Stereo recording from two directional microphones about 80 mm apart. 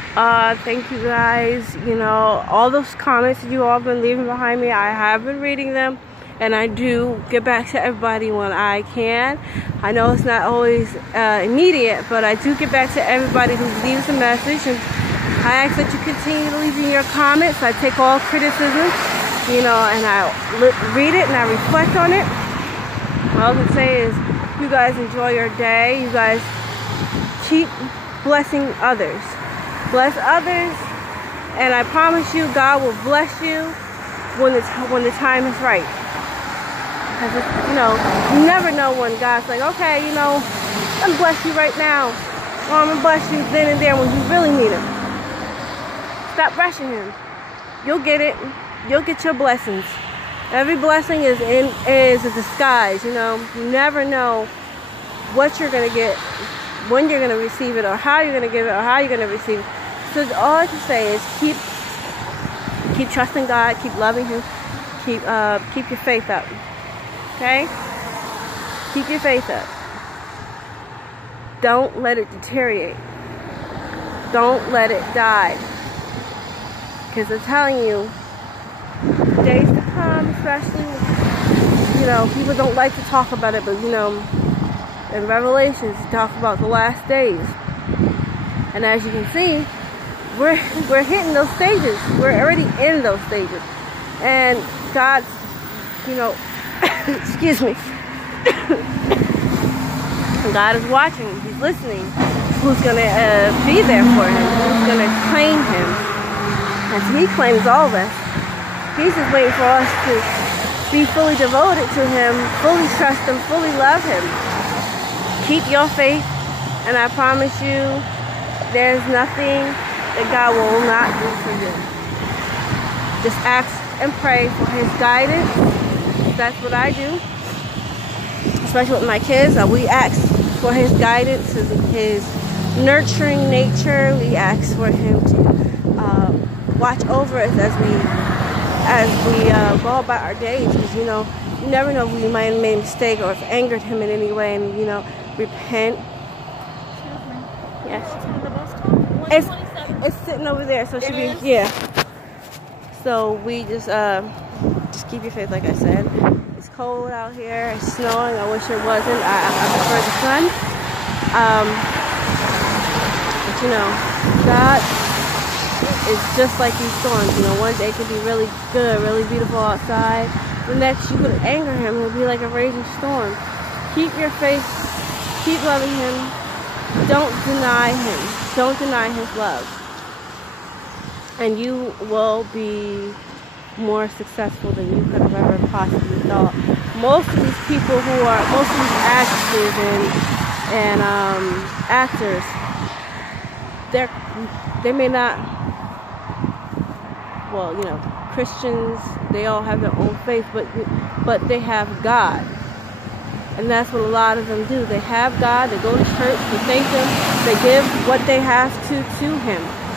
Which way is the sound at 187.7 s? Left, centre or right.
Centre.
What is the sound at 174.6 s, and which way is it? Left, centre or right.
Speech, right.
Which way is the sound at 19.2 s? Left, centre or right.
Right.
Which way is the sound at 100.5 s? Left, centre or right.
Centre.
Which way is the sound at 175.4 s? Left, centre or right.
Centre.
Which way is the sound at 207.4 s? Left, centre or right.
Centre.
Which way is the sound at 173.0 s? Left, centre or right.
Right.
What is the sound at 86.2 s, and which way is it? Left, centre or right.
Speech, right.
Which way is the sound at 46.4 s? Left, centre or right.
Right.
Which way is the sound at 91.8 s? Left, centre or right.
Right.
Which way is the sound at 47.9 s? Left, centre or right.
Right.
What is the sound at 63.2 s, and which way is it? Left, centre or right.
Speech, right.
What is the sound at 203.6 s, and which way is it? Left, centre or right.
Speech, right.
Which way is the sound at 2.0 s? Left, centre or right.
Right.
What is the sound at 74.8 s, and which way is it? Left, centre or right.
Speech, right.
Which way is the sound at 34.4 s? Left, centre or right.
Right.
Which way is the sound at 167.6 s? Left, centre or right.
Right.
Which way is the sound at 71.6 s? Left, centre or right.
Right.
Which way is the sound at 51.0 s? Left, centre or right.
Right.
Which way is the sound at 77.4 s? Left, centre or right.
Right.